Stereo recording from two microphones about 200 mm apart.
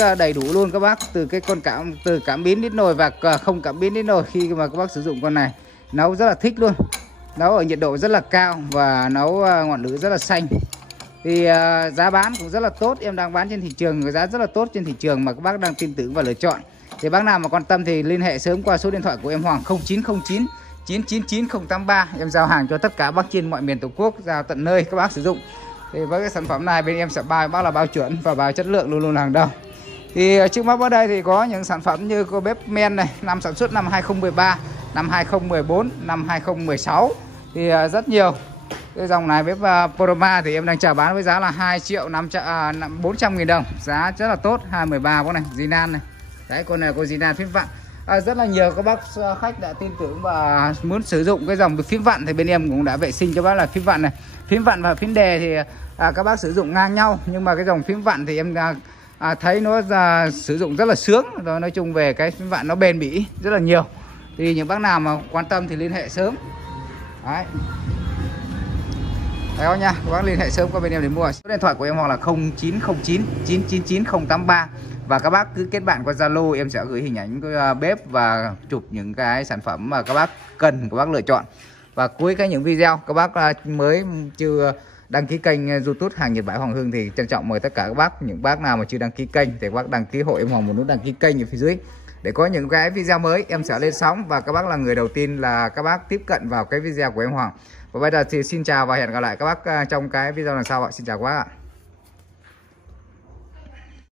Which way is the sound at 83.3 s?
5° left (ahead or behind).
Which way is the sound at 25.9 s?
Centre (ahead or behind).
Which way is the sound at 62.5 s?
Centre (ahead or behind).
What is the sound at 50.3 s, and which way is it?
A man's voice, 15° left (ahead or behind).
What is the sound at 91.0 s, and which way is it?
Speech, 20° left (ahead or behind).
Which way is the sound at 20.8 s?
Centre (ahead or behind).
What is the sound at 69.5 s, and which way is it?
Speech, centre (ahead or behind).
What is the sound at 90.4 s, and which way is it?
Speech, 45° right (ahead or behind).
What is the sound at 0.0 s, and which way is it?
Speech, 10° left (ahead or behind).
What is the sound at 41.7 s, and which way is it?
A man's voice, centre (ahead or behind).